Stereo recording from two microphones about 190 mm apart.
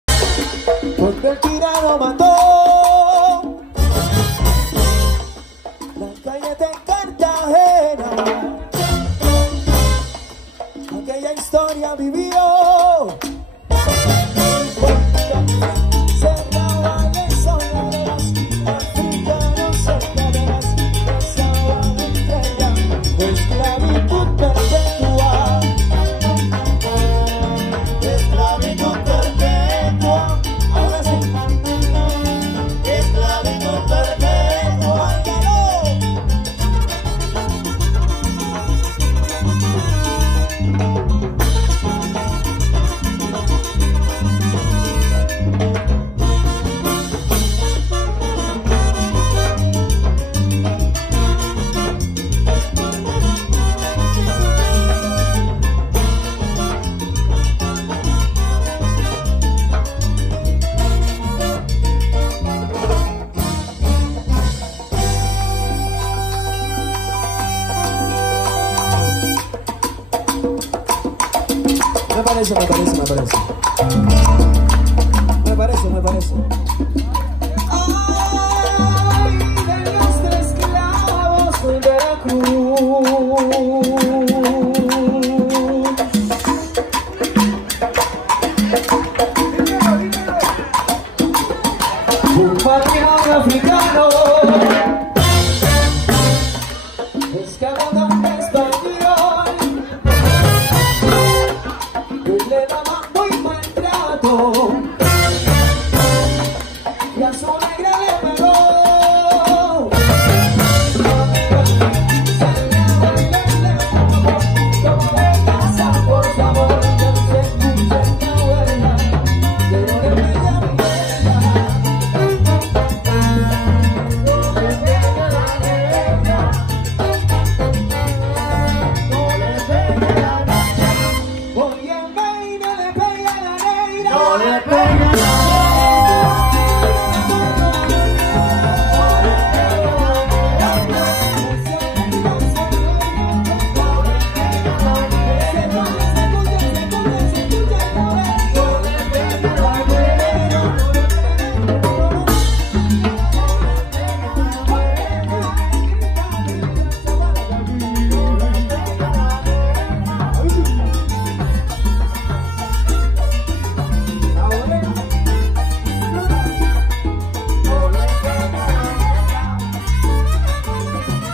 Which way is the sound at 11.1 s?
40° right (ahead or behind).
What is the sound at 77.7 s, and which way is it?
Music, 60° right (ahead or behind).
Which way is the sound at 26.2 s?
40° right (ahead or behind).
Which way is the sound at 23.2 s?
40° right (ahead or behind).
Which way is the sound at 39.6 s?
40° right (ahead or behind).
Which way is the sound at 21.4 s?
40° right (ahead or behind).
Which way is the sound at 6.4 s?
40° right (ahead or behind).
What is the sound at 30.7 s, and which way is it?
Salsa music, 40° right (ahead or behind).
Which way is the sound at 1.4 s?
45° right (ahead or behind).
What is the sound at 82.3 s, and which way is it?
Music, centre (ahead or behind).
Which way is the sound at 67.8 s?
45° right (ahead or behind).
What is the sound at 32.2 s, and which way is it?
Salsa music, 40° right (ahead or behind).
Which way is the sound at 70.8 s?
45° right (ahead or behind).